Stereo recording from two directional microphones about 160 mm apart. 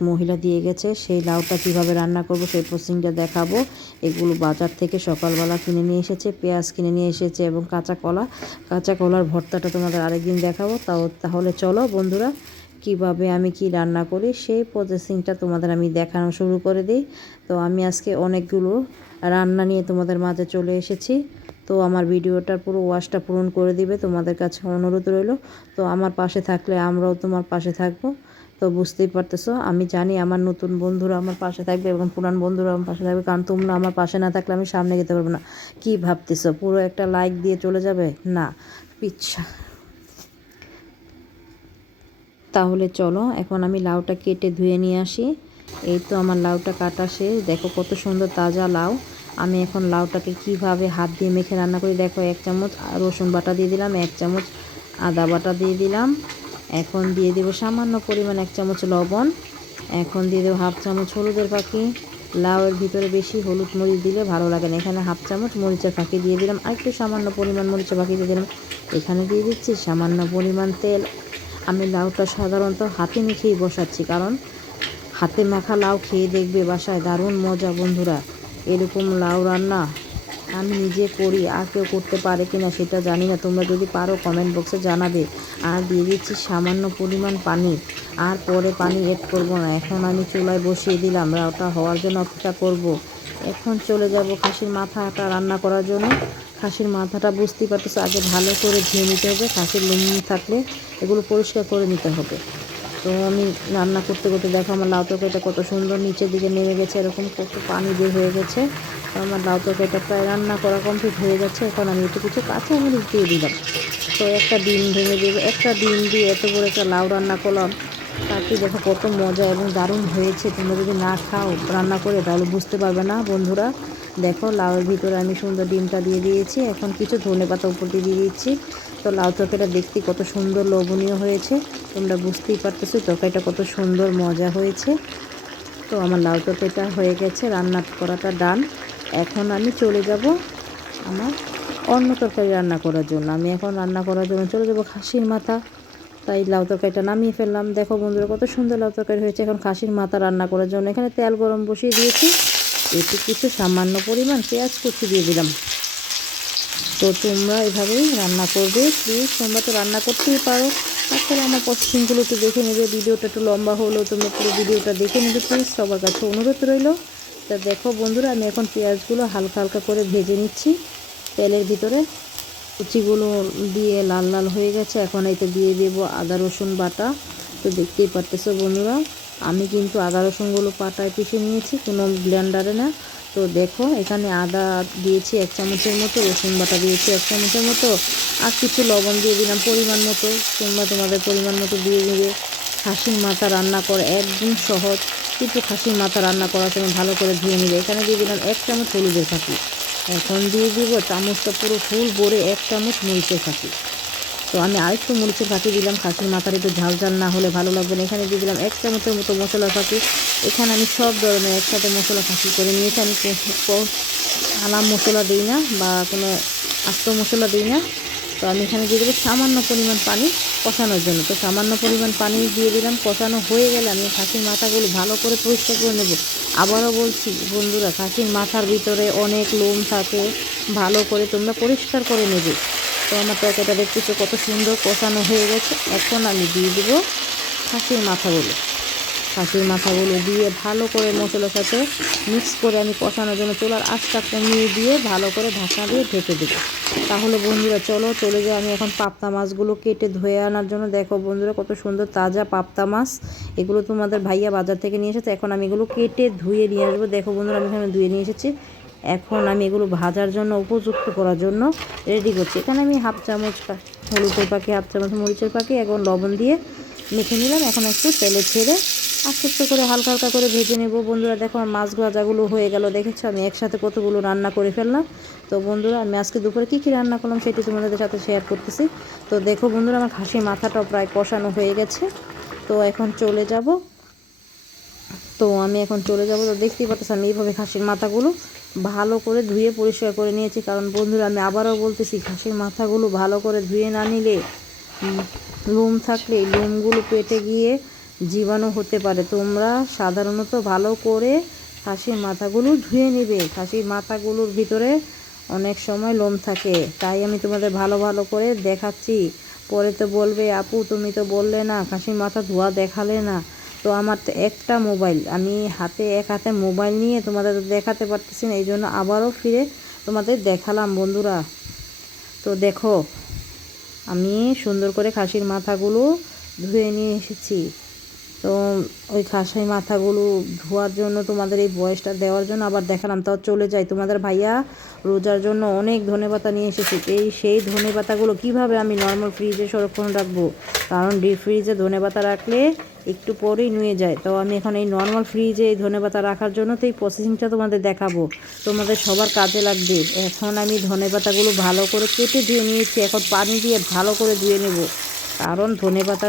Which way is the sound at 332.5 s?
20° left (ahead or behind).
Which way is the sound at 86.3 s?
20° left (ahead or behind).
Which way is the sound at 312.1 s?
5° left (ahead or behind).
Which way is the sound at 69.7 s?
25° left (ahead or behind).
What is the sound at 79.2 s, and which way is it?
Speech, 20° left (ahead or behind).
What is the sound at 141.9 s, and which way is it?
Speech, 45° left (ahead or behind).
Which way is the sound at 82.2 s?
15° left (ahead or behind).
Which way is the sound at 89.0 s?
20° left (ahead or behind).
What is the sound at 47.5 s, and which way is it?
Speech, 25° left (ahead or behind).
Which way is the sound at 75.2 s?
25° left (ahead or behind).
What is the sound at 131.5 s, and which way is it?
Speech, 20° left (ahead or behind).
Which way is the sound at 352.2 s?
30° right (ahead or behind).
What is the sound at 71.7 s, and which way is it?
Speech, 20° left (ahead or behind).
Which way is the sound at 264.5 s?
10° left (ahead or behind).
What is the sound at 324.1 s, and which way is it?
Speech, 5° left (ahead or behind).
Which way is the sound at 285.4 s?
25° left (ahead or behind).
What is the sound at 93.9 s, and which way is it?
Speech, 20° left (ahead or behind).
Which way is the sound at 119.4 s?
20° left (ahead or behind).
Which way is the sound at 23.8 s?
20° left (ahead or behind).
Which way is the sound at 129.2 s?
20° left (ahead or behind).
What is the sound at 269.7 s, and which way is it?
Speech, 25° left (ahead or behind).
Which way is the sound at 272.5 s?
15° left (ahead or behind).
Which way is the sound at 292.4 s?
15° left (ahead or behind).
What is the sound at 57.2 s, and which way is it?
Speech, 25° left (ahead or behind).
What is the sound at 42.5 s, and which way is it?
Speech, 30° left (ahead or behind).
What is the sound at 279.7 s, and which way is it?
Speech, 10° left (ahead or behind).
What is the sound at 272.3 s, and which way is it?
Speech, 5° left (ahead or behind).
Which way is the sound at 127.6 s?
15° left (ahead or behind).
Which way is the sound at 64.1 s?
20° left (ahead or behind).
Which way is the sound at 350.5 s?
5° left (ahead or behind).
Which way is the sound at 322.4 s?
5° left (ahead or behind).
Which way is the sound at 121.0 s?
15° left (ahead or behind).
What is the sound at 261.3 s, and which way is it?
Speech, 15° left (ahead or behind).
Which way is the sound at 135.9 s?
15° left (ahead or behind).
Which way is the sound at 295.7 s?
10° left (ahead or behind).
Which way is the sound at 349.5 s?
30° right (ahead or behind).